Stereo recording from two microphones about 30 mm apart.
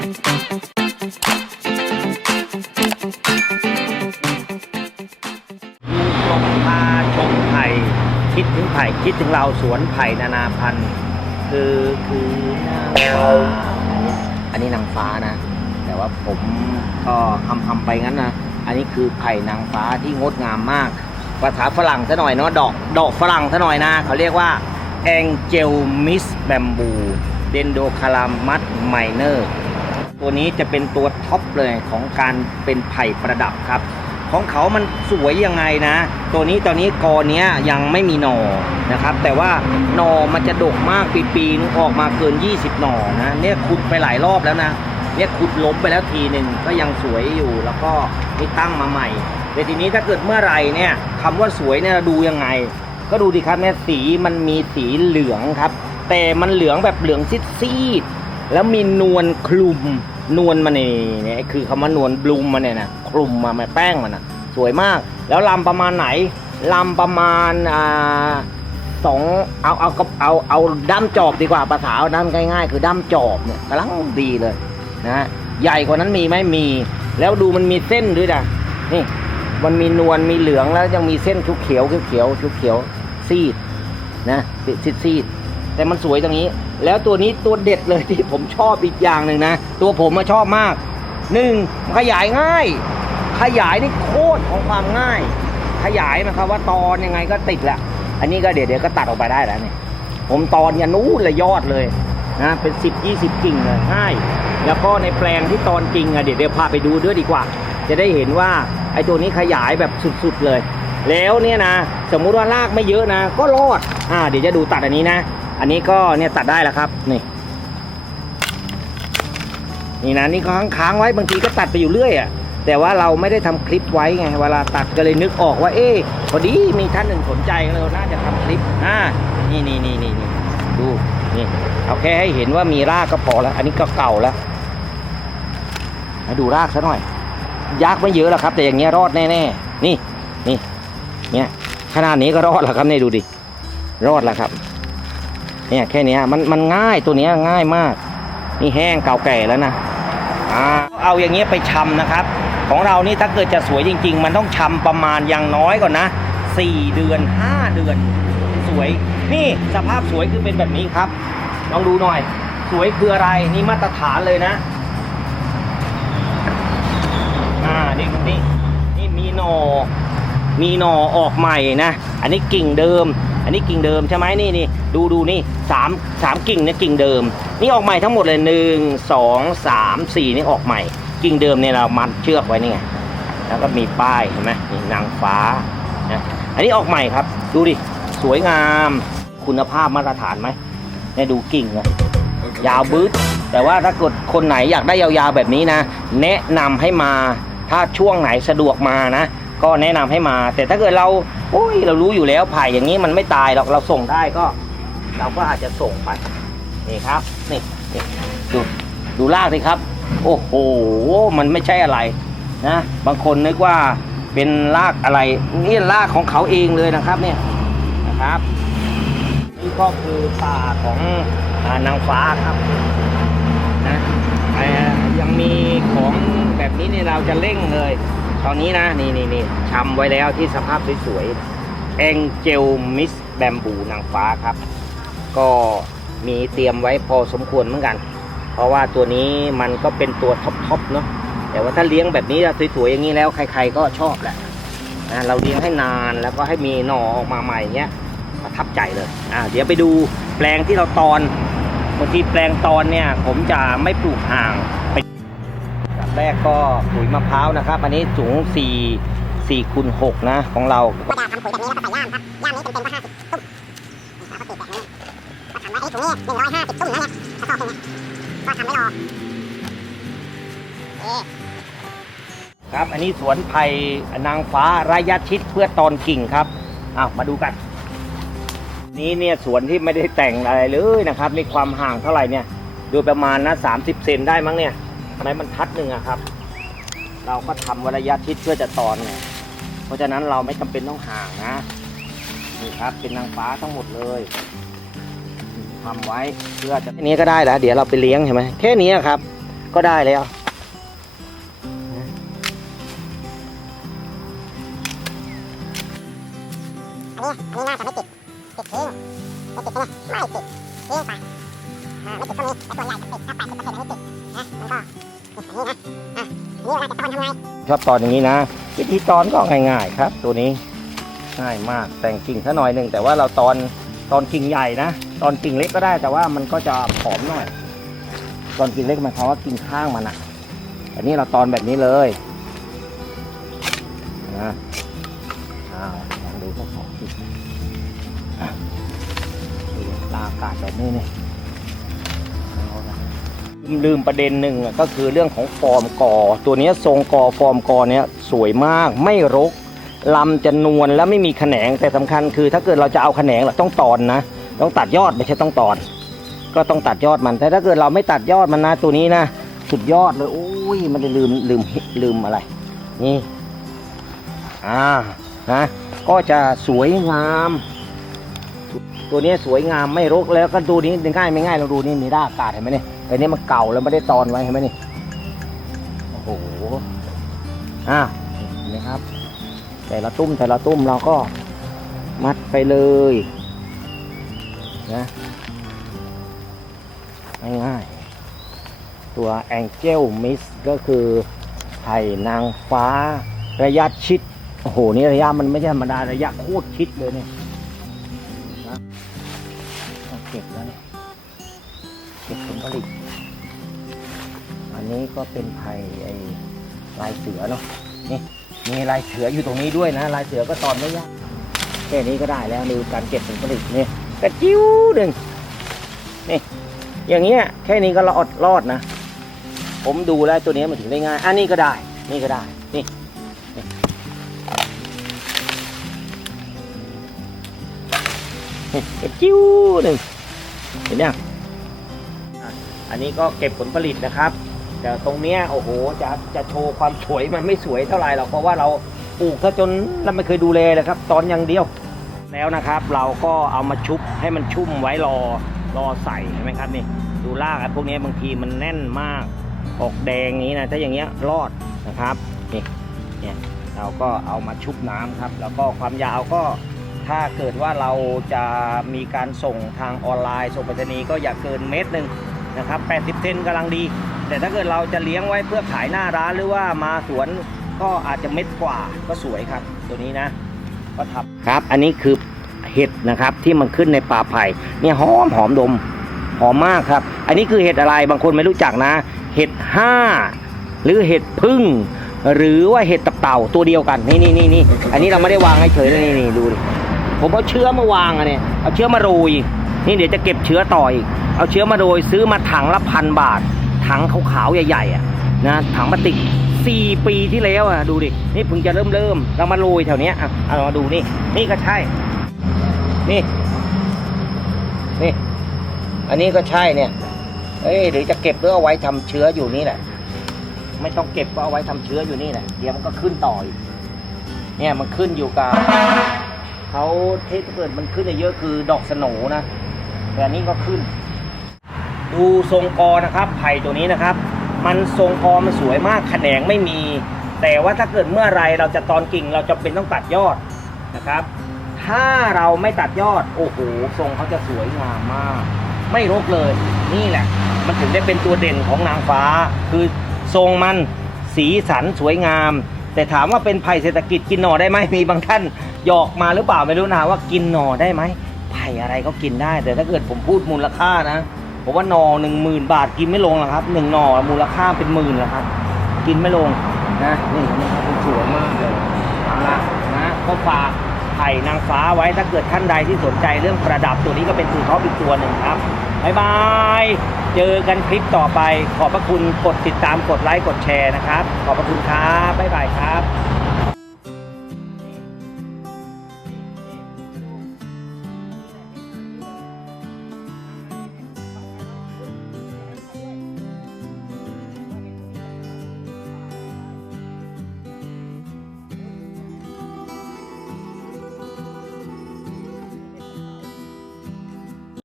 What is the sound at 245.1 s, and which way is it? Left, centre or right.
Speech, centre.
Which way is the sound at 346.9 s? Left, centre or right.
Centre.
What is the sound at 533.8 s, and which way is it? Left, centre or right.
Speech, centre.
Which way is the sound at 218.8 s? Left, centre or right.
Centre.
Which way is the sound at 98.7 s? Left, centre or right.
Centre.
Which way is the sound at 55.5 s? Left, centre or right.
Left.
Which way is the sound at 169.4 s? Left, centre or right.
Left.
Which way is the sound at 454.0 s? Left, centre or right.
Right.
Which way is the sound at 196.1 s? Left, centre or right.
Centre.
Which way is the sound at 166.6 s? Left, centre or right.
Centre.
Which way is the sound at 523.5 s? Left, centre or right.
Centre.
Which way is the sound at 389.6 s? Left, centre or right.
Centre.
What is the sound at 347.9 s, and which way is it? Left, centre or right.
Speech, left.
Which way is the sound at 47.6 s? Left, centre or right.
Centre.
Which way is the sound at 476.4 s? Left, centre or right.
Centre.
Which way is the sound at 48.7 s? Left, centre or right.
Centre.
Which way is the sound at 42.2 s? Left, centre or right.
Left.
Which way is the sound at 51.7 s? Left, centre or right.
Centre.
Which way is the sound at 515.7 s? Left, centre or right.
Centre.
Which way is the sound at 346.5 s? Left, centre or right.
Centre.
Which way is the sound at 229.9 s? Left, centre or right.
Right.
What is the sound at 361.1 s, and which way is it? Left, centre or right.
Speech, left.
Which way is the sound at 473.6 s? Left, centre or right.
Right.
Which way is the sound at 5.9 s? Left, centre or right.
Centre.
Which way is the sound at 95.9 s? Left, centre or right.
Centre.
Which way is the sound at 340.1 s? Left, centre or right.
Centre.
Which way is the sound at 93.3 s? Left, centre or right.
Centre.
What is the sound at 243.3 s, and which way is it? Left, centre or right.
Speech, centre.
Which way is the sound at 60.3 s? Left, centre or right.
Left.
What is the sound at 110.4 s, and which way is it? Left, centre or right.
Speech, left.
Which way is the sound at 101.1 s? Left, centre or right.
Left.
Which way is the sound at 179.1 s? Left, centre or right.
Centre.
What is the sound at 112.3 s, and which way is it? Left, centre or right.
Speech, left.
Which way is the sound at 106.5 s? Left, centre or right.
Left.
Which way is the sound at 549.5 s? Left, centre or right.
Centre.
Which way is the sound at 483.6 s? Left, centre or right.
Right.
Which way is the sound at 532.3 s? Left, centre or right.
Centre.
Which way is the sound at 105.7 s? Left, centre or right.
Left.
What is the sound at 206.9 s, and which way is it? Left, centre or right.
Speech, centre.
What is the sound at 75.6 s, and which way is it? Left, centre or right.
Speech, left.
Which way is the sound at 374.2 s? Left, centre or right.
Centre.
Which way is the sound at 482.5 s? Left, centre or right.
Right.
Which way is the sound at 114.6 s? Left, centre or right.
Left.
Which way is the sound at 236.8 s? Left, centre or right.
Right.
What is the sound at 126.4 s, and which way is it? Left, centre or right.
Speech, centre.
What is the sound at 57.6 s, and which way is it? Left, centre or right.
Speech, left.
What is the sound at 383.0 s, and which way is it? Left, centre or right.
Speech, left.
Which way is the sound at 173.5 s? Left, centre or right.
Left.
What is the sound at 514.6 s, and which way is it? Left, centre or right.
Speech, centre.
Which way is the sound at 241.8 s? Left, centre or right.
Right.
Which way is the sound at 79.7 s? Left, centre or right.
Centre.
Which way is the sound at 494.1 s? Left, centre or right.
Right.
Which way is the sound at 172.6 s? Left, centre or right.
Centre.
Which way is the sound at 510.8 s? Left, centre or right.
Centre.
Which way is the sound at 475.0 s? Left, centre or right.
Centre.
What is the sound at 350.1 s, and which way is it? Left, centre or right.
Speech, left.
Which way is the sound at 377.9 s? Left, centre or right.
Centre.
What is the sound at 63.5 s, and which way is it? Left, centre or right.
Speech, left.